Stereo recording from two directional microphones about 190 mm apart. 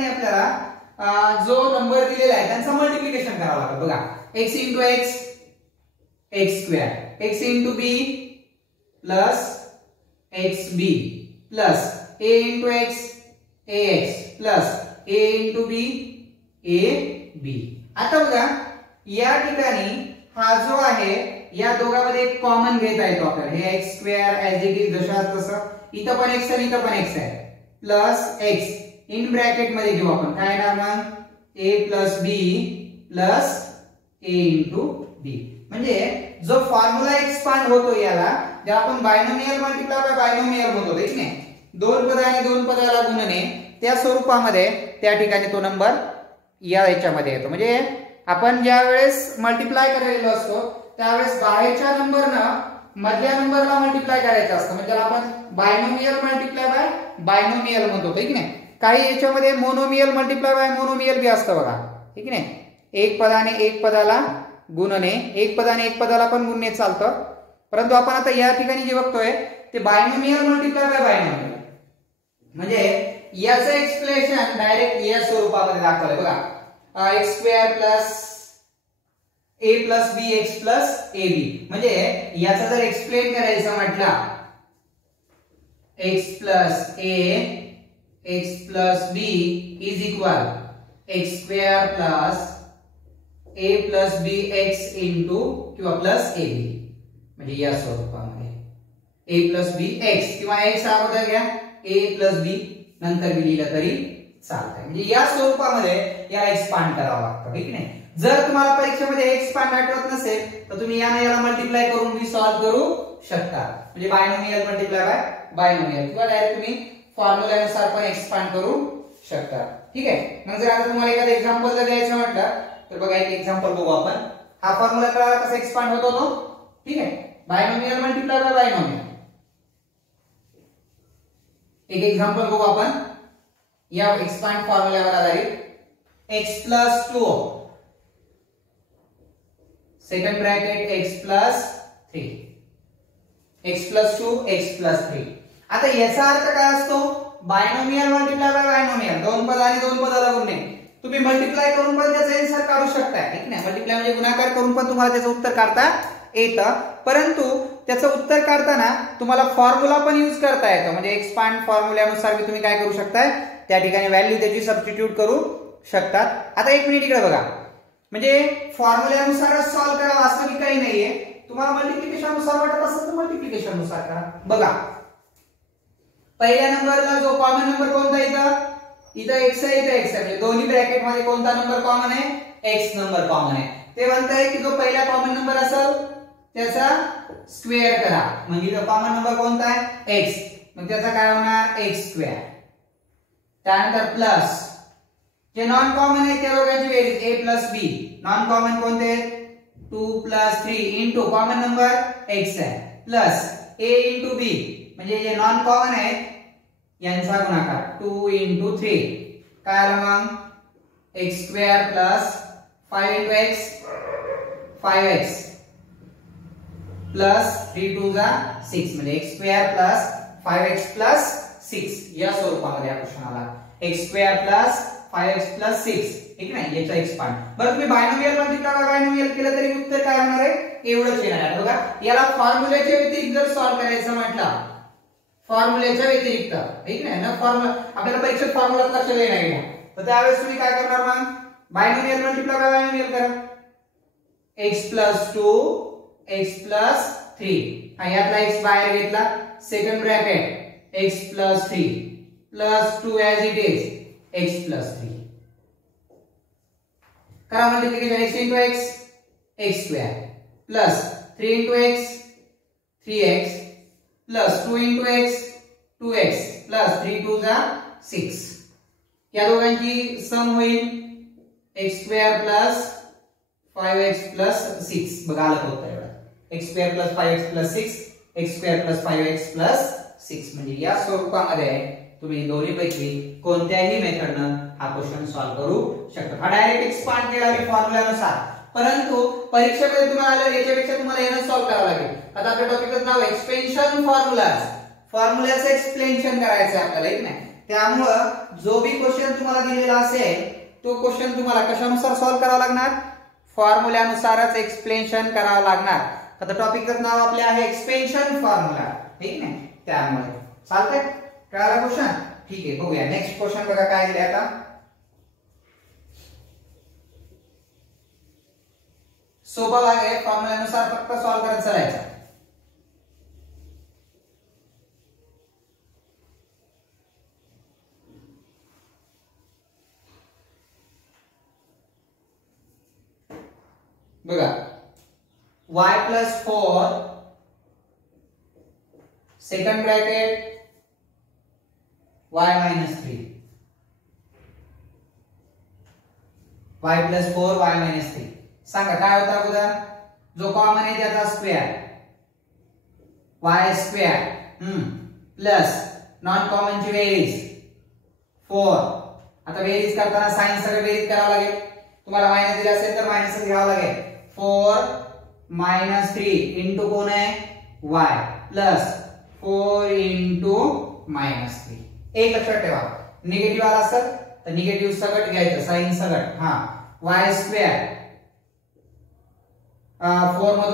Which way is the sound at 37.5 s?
Centre (ahead or behind).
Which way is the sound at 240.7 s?
Centre (ahead or behind).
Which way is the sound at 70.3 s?
Centre (ahead or behind).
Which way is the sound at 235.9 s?
Centre (ahead or behind).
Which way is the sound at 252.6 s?
Centre (ahead or behind).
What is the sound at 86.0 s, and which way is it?
Speech, centre (ahead or behind).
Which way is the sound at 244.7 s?
Centre (ahead or behind).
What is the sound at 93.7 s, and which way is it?
Speech, centre (ahead or behind).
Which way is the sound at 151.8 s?
15° left (ahead or behind).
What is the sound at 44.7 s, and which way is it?
Speech, centre (ahead or behind).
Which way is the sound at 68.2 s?
15° left (ahead or behind).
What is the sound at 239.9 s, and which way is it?
Speech, 15° right (ahead or behind).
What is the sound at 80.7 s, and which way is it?
Speech, centre (ahead or behind).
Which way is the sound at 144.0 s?
Centre (ahead or behind).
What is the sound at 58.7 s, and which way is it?
A woman's voice, 15° left (ahead or behind).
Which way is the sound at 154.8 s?
15° left (ahead or behind).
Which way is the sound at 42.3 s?
Centre (ahead or behind).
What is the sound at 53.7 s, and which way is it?
A woman's voice, 15° left (ahead or behind).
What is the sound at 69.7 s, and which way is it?
A woman's voice, 15° left (ahead or behind).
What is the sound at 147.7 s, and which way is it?
A woman's voice, centre (ahead or behind).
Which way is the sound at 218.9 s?
15° right (ahead or behind).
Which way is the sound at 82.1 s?
Centre (ahead or behind).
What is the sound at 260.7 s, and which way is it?
Speech, centre (ahead or behind).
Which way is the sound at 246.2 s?
Centre (ahead or behind).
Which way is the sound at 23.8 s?
15° right (ahead or behind).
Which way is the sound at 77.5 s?
Centre (ahead or behind).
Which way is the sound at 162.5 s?
15° left (ahead or behind).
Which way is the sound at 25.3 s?
Centre (ahead or behind).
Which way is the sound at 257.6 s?
Centre (ahead or behind).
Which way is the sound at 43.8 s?
15° left (ahead or behind).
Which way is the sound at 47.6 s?
Centre (ahead or behind).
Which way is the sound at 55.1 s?
Centre (ahead or behind).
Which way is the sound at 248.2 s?
Centre (ahead or behind).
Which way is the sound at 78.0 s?
Centre (ahead or behind).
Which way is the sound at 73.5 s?
Centre (ahead or behind).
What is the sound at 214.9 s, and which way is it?
Speech, centre (ahead or behind).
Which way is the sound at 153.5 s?
35° left (ahead or behind).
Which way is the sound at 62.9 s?
10° left (ahead or behind).